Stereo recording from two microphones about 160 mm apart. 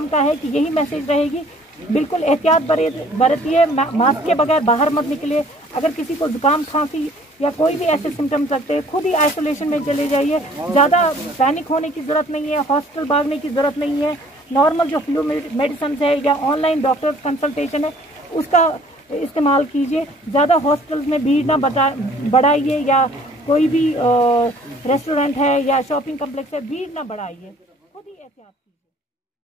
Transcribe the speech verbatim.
है कि यही मैसेज रहेगी, बिल्कुल एहतियात बरतिए, मास्क के बगैर बाहर मत निकले। अगर किसी को जुकाम खांसी या कोई भी ऐसे सिम्टम्स लगते हैं, खुद ही आइसोलेशन में चले जाइए। ज़्यादा पैनिक होने की ज़रूरत नहीं है, हॉस्पिटल भागने की ज़रूरत नहीं है। नॉर्मल जो फ्लू मेडिसिन है या ऑनलाइन डॉक्टर कंसल्टेशन है उसका इस्तेमाल कीजिए। ज़्यादा हॉस्पिटल्स में भीड़ ना बढ़ाइए, या कोई भी रेस्टोरेंट है या शॉपिंग कम्प्लेक्स है भीड़ ना बढ़ाइए, खुद ही एहतियात कीजिए।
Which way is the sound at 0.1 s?
45° left (ahead or behind).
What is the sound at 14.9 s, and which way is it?
Speech, 20° left (ahead or behind).